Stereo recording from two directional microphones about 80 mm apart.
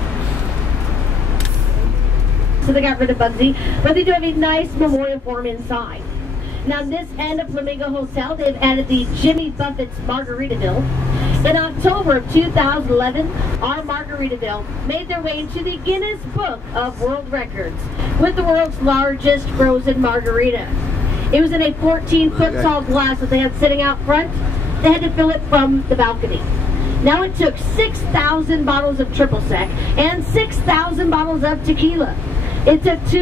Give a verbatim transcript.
So they got rid of Bugsy, but they do have a nice memorial for him inside. Now this end of Flamingo Hotel, they've added the Jimmy Buffett's Margaritaville. In October of two thousand eleven, our Margaritaville made their way into the Guinness Book of World Records with the world's largest frozen margarita. It was in a fourteen foot tall glass that they had sitting out front. They had to fill it from the balcony. Now it took six thousand bottles of triple sec and six thousand bottles of tequila. It took two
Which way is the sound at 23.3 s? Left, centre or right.
Right.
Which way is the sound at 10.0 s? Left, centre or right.
Right.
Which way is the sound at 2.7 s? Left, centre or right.
Right.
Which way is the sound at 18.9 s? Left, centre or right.
Right.